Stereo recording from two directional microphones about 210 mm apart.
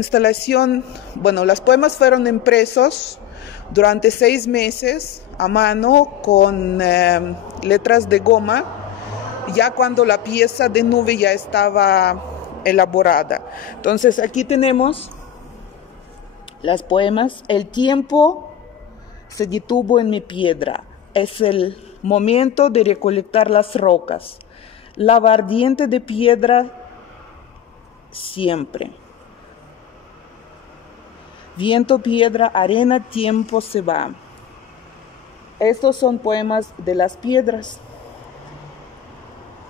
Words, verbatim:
Instalación, bueno, los poemas fueron impresos durante seis meses a mano con eh, letras de goma, ya cuando la pieza de nube ya estaba elaborada. Entonces aquí tenemos los poemas. El tiempo se detuvo en mi piedra, es el momento de recolectar las rocas, lava ardiente de piedra siempre. Viento, piedra, arena, tiempo se va. Estos son poemas de las piedras.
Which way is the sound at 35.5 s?
20° left (ahead or behind).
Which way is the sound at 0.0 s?
50° left (ahead or behind).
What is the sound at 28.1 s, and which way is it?
A woman's voice, 25° left (ahead or behind).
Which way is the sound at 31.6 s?
25° left (ahead or behind).